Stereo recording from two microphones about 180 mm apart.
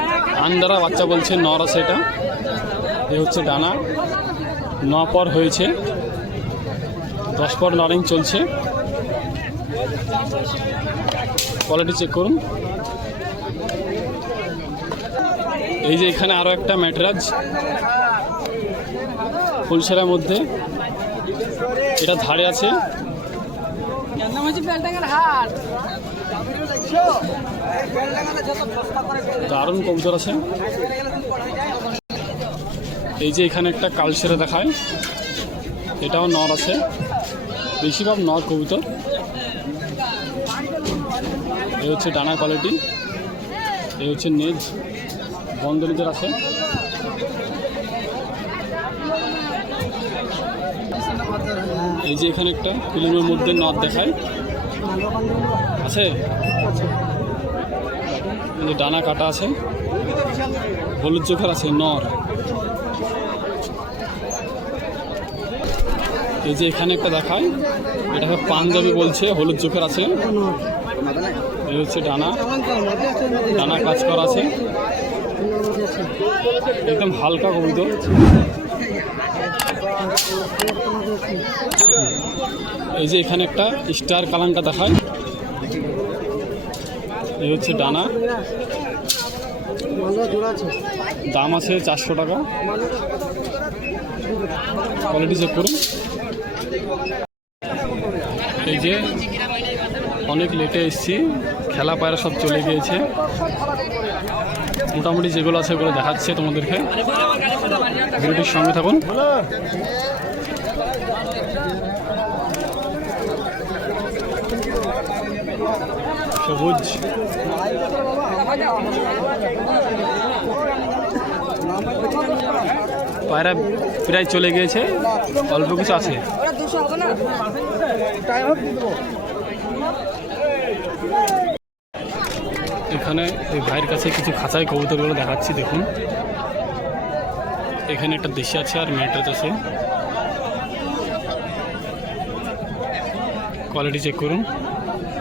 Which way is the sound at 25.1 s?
10° right (ahead or behind).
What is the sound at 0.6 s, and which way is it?
Speech, 30° left (ahead or behind).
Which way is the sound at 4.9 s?
35° left (ahead or behind).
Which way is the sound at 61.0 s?
35° right (ahead or behind).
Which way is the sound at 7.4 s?
35° left (ahead or behind).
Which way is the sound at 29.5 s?
30° left (ahead or behind).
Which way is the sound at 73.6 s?
35° right (ahead or behind).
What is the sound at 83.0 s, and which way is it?
A man's voice, 40° right (ahead or behind).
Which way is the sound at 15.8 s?
40° left (ahead or behind).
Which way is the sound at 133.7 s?
10° right (ahead or behind).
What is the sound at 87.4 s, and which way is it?
A man's voice, 40° right (ahead or behind).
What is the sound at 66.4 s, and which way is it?
Speech, 35° right (ahead or behind).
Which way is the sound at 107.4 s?
40° left (ahead or behind).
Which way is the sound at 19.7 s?
30° left (ahead or behind).